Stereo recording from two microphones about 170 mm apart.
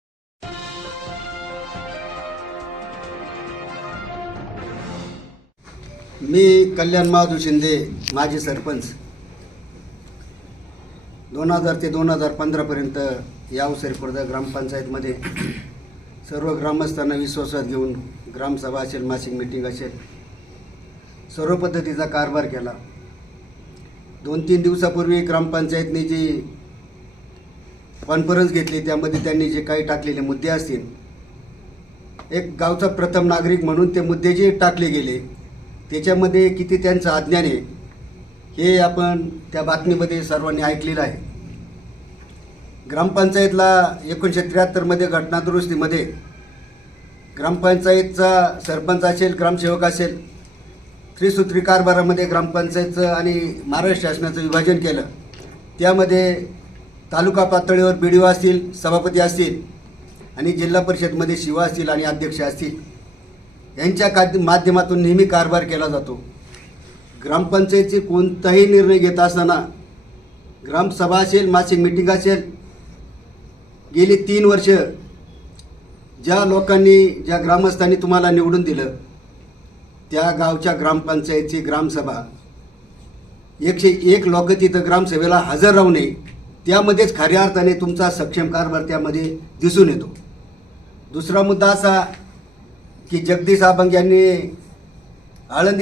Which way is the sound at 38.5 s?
25° left (ahead or behind).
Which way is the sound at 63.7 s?
20° left (ahead or behind).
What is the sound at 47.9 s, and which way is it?
A man's voice, 20° left (ahead or behind).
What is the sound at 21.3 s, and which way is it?
A man's voice, 20° left (ahead or behind).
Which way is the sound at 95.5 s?
20° left (ahead or behind).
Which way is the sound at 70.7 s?
20° left (ahead or behind).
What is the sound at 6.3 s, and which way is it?
A man's voice, 25° left (ahead or behind).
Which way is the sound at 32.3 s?
20° left (ahead or behind).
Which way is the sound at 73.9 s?
20° left (ahead or behind).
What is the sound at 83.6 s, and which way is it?
A man's voice, 25° left (ahead or behind).